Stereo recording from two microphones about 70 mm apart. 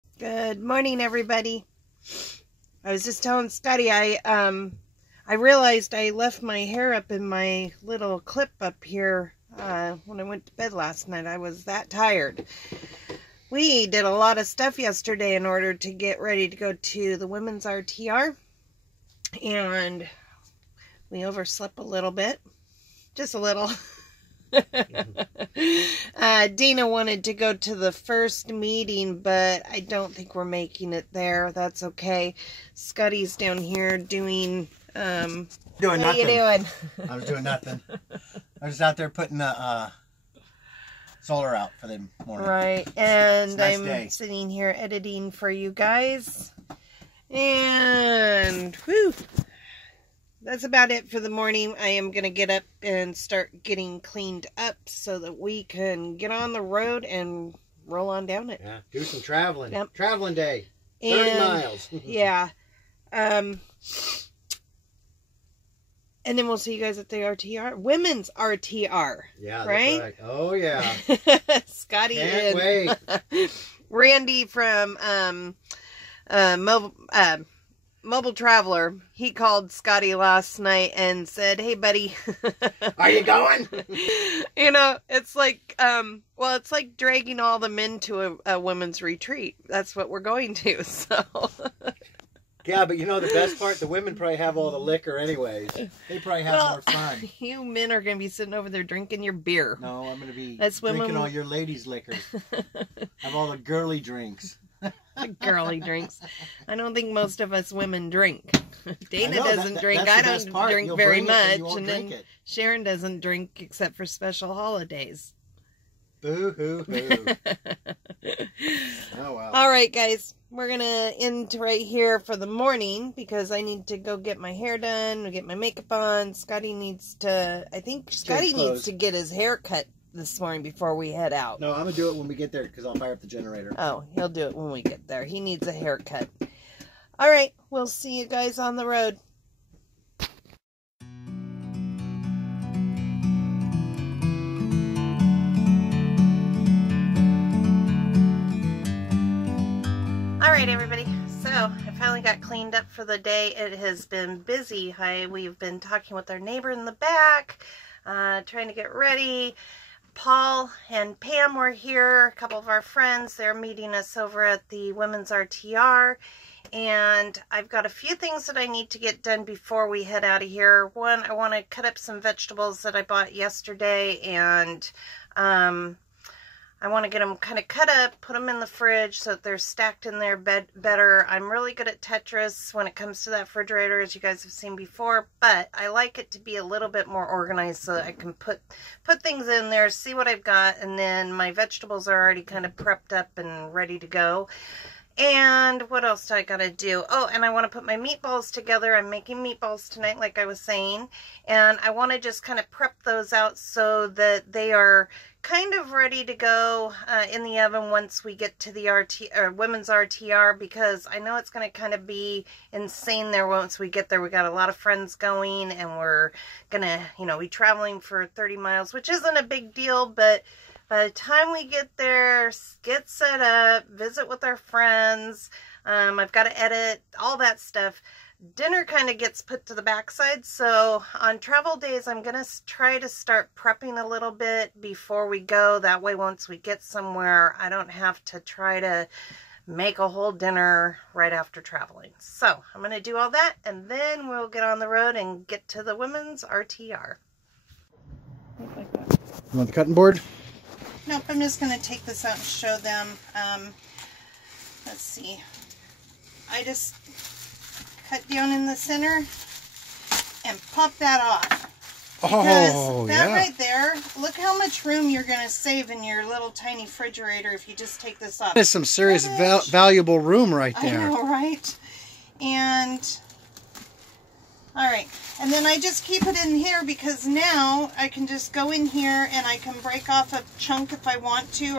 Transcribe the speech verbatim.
Good morning, everybody. I was just telling Scotty, I um, I realized I left my hair up in my little clip up here uh, when I went to bed last night. I was that tired. We did a lot of stuff yesterday in order to get ready to go to the Women's R T R, and we overslept a little bit, just a little. uh, Dana wanted to go to the first meeting, but I don't think we're making it there. That's okay. Scotty's down here doing, um, doing what nothing. Are you doing? I was doing nothing. I was out there putting the uh, solar out for the morning. Right, and nice I'm day. Sitting here editing for you guys. And, whew. That's about it for the morning. I am going to get up and start getting cleaned up so that we can get on the road and roll on down it. Yeah, do some traveling. Yep. Traveling day. thirty and, miles. Yeah. Um, and then we'll see you guys at the R T R. Women's R T R. Yeah, right? That's right. Oh, yeah. Scotty Can't and wait. Randy from um, uh, Mobile... Uh, Mobile Traveler, he called Scotty last night and said, hey, buddy. Are you going? You know, it's like, um, well, it's like dragging all the men to a, a women's retreat. That's what we're going to, so. Yeah, but you know the best part? The women probably have all the liquor anyways. They probably have well, more fun. You men are going to be sitting over there drinking your beer. No, I'm going to be That's drinking women... all your ladies' liquor. Have all the girly drinks. Girly drinks. I don't think most of us women drink. Dana know, doesn't that, drink. I don't drink You'll very much. And, and then it. Sharon doesn't drink except for special holidays. Boo hoo hoo. Oh, wow. All right, guys. We're going to end right here for the morning because I need to go get my hair done, get my makeup on. Scotty needs to, I think Scotty needs to get his hair cut this morning before we head out. No, I'm going to do it when we get there because I'll fire up the generator. Oh, he'll do it when we get there. He needs a haircut. All right, we'll see you guys on the road. All right, everybody. So, I finally got cleaned up for the day. It has been busy. I, we've been talking with our neighbor in the back, uh, trying to get ready. Paul and Pam were here, a couple of our friends. They're meeting us over at the Women's R T R. And I've got a few things that I need to get done before we head out of here. One, I want to cut up some vegetables that I bought yesterday. And um, I want to get them kind of cut up, put them in the fridge so that they're stacked in there bed better. I'm really good at Tetris when it comes to that refrigerator, as you guys have seen before, but I like it to be a little bit more organized so that I can put put things in there, see what I've got, and then my vegetables are already kind of prepped up and ready to go. And what else do I gotta do? Oh, and I want to put my meatballs together. I'm making meatballs tonight, like I was saying, and I want to just kind of prep those out so that they are kind of ready to go uh, in the oven once we get to the R T or Women's R T R, because I know it's going to kind of be insane there once we get there. We got a lot of friends going, and we're gonna, you know, be traveling for thirty miles, which isn't a big deal, but by the time we get there, get set up, visit with our friends, um, I've got to edit, all that stuff. Dinner kind of gets put to the backside, so on travel days, I'm going to try to start prepping a little bit before we go. That way, once we get somewhere, I don't have to try to make a whole dinner right after traveling. So, I'm going to do all that, and then we'll get on the road and get to the Women's R T R. Like that. You want the cutting board? Nope, I'm just going to take this out and show them. Um, let's see. I just cut down in the center and pop that off. Because oh, that yeah. right there, look how much room you're going to save in your little tiny refrigerator if you just take this off. There's some serious val valuable room right there. I know, right? And, alright, and then I just keep it in here because now I can just go in here and I can break off a chunk if I want to,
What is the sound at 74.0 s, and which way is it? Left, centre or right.
Speech, left.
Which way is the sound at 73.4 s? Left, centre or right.
Left.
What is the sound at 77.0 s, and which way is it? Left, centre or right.
Speech, left.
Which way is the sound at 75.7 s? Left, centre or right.
Left.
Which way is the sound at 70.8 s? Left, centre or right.
Left.